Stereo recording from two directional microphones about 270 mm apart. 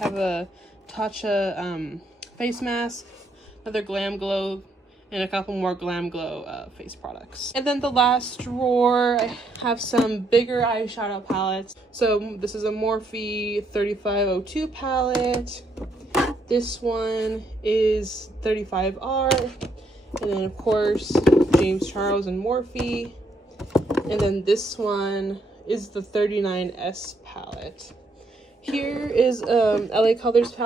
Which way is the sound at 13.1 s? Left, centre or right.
Left.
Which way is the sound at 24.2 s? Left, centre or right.
Centre.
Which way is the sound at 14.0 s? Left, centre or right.
Centre.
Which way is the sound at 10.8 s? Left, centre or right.
Centre.